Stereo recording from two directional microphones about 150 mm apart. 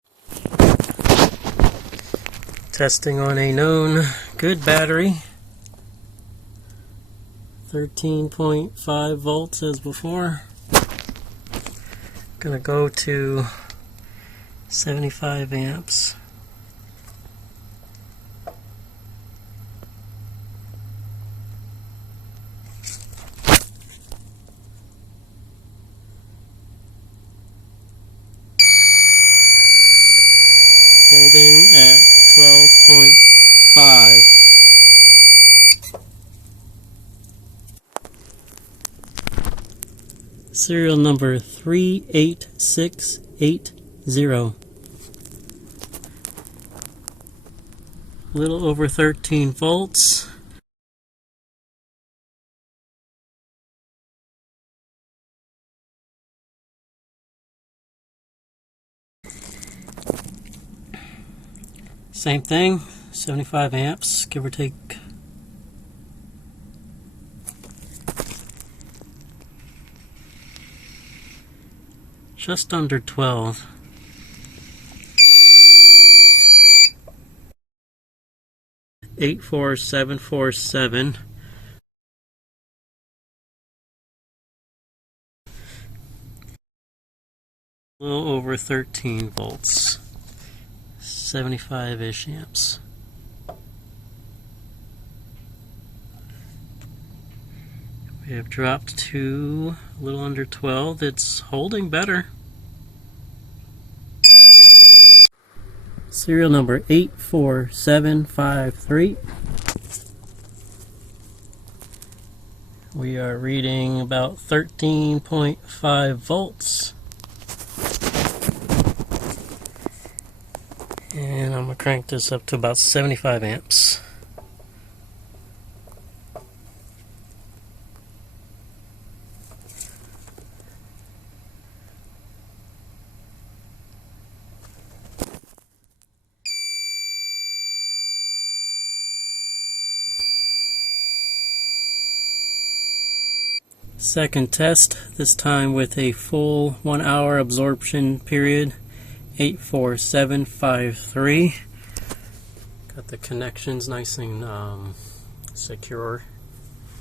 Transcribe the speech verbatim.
Testing on a known good battery. thirteen point five volts as before. Gonna go to seventy-five amps. Holding at twelve point five. Serial number three eight six eight zero. A little over thirteen volts. Same thing, seventy-five amps, give or take. Just under twelve. eight four seven four seven. A little over thirteen volts. seventy-five-ish amps. We have dropped to a little under twelve. It's holding better. Serial number eight four seven five three. We are reading about thirteen point five volts. And I'm going to crank this up to about seventy-five amps. Second test, this time with a full one hour absorption period. eight four seven five three. Got the connections nice and um, secure.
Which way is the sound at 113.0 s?
5° left (ahead or behind).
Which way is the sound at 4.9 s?
Centre (ahead or behind).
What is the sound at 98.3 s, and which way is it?
Speech, 5° left (ahead or behind).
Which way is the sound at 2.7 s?
20° left (ahead or behind).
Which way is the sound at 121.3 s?
Centre (ahead or behind).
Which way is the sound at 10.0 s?
15° left (ahead or behind).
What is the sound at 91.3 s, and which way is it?
Speech, 10° left (ahead or behind).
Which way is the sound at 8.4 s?
35° left (ahead or behind).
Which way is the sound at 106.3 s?
10° left (ahead or behind).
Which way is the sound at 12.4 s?
25° left (ahead or behind).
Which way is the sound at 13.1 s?
20° right (ahead or behind).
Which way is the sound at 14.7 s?
20° right (ahead or behind).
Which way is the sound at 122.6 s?
35° right (ahead or behind).